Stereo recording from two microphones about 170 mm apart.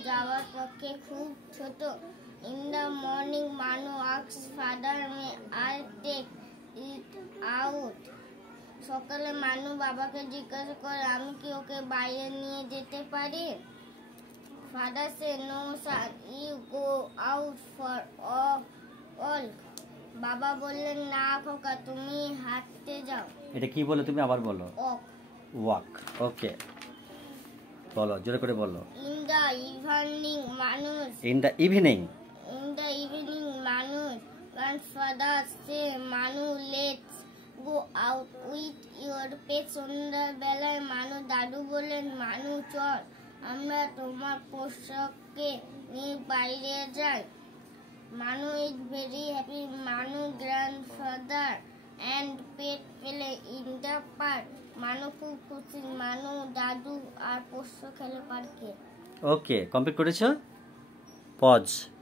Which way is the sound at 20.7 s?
25° right (ahead or behind).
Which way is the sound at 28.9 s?
30° right (ahead or behind).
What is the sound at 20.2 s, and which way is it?
A woman's voice, 25° right (ahead or behind).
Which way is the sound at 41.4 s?
30° right (ahead or behind).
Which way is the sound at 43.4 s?
30° right (ahead or behind).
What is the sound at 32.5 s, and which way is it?
Child singing, 30° right (ahead or behind).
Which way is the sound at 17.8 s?
25° right (ahead or behind).